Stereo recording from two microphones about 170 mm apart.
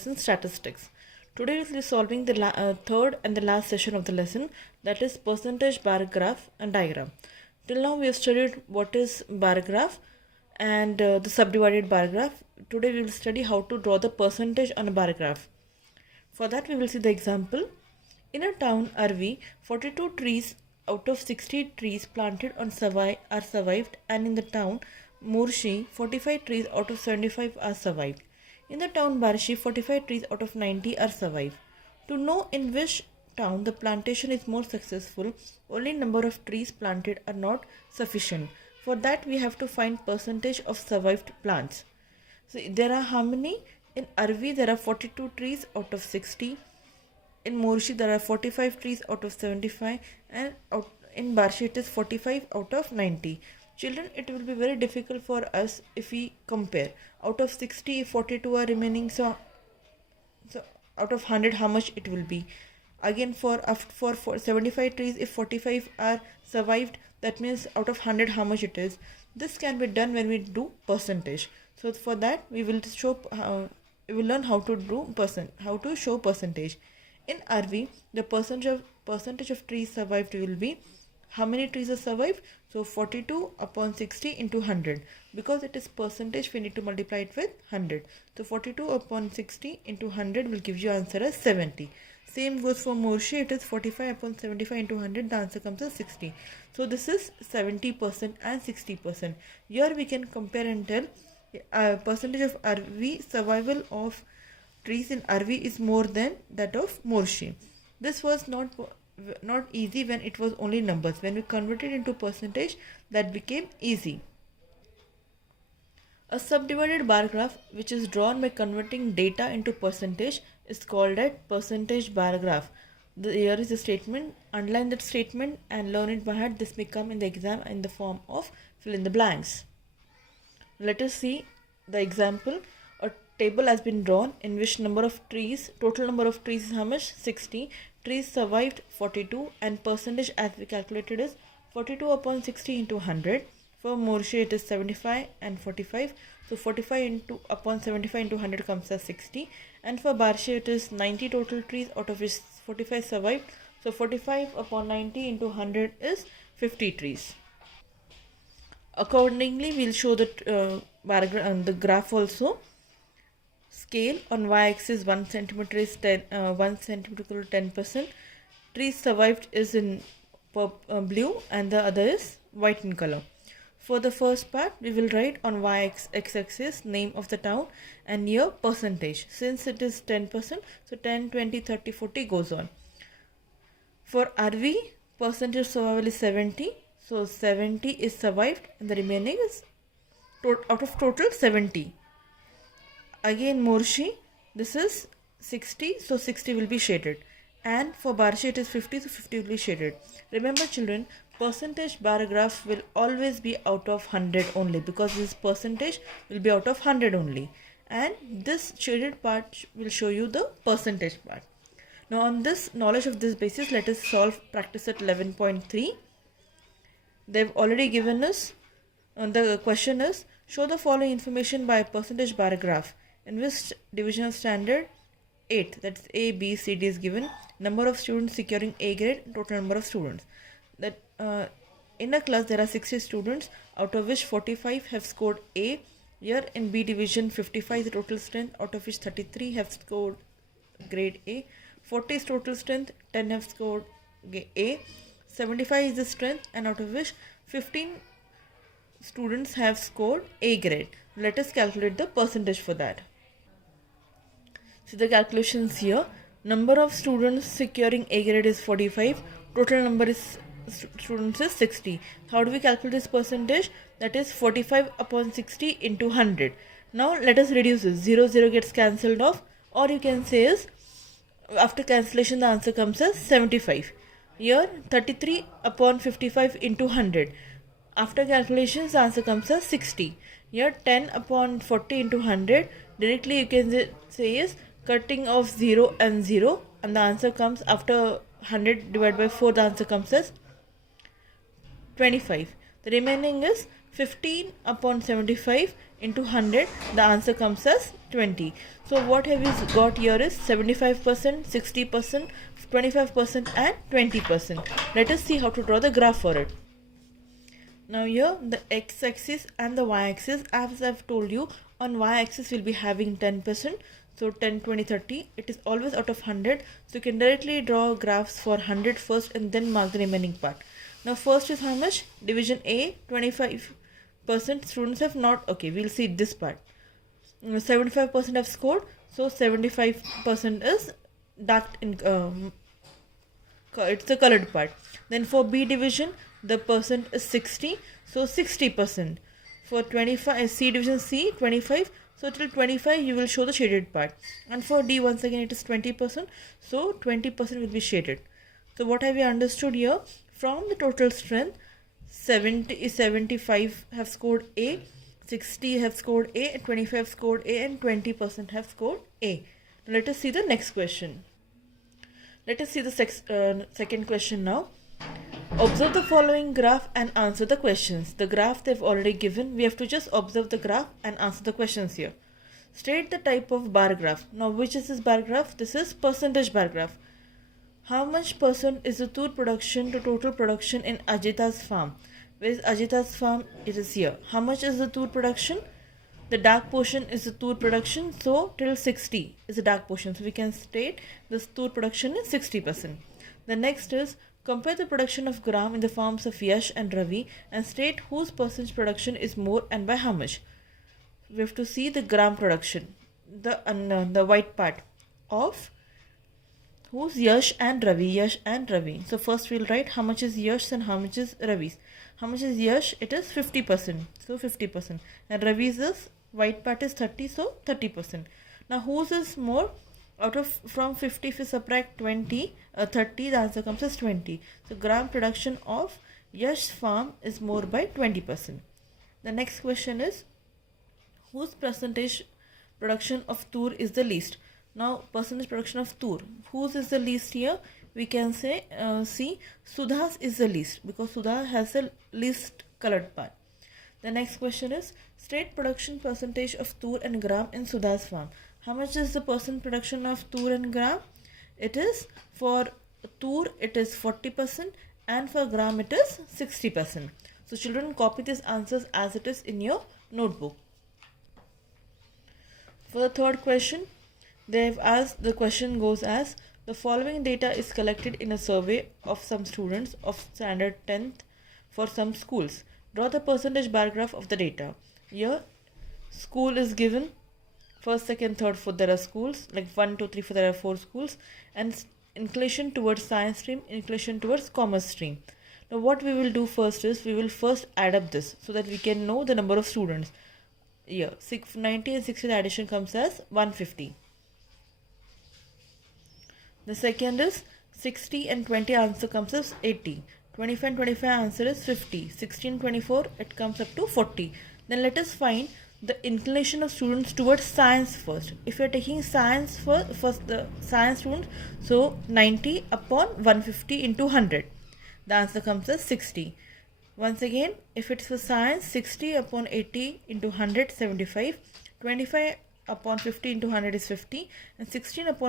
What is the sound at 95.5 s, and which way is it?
Speech, 55° right (ahead or behind).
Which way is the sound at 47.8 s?
55° right (ahead or behind).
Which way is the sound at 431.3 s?
50° right (ahead or behind).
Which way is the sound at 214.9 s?
60° right (ahead or behind).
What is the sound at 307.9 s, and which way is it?
A woman's voice, 50° right (ahead or behind).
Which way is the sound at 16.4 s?
50° right (ahead or behind).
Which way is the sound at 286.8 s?
50° right (ahead or behind).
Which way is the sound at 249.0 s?
55° right (ahead or behind).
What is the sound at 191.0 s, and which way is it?
A woman's voice, 55° right (ahead or behind).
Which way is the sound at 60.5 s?
50° right (ahead or behind).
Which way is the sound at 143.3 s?
50° right (ahead or behind).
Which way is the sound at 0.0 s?
50° right (ahead or behind).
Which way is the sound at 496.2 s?
45° right (ahead or behind).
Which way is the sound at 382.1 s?
50° right (ahead or behind).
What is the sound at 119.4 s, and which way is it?
A woman's voice, 55° right (ahead or behind).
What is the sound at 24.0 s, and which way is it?
Speech, 60° right (ahead or behind).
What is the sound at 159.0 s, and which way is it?
Speech, 45° right (ahead or behind).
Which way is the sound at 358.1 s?
50° right (ahead or behind).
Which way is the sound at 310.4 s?
50° right (ahead or behind).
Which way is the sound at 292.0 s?
50° right (ahead or behind).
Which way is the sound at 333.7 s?
50° right (ahead or behind).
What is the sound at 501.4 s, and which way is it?
A woman's voice, 50° right (ahead or behind).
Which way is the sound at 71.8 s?
50° right (ahead or behind).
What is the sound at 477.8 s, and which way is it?
Speech, 45° right (ahead or behind).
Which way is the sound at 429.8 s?
50° right (ahead or behind).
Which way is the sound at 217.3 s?
50° right (ahead or behind).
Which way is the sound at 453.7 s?
55° right (ahead or behind).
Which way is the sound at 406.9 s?
50° right (ahead or behind).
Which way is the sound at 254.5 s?
45° right (ahead or behind).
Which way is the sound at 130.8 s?
50° right (ahead or behind).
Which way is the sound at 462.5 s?
45° right (ahead or behind).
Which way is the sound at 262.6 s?
50° right (ahead or behind).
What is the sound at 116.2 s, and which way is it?
A woman's voice, 55° right (ahead or behind).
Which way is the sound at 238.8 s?
55° right (ahead or behind).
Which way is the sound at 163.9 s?
60° right (ahead or behind).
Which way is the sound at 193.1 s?
55° right (ahead or behind).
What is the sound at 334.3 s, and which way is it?
A woman's voice, 50° right (ahead or behind).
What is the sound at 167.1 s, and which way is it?
Speech, 55° right (ahead or behind).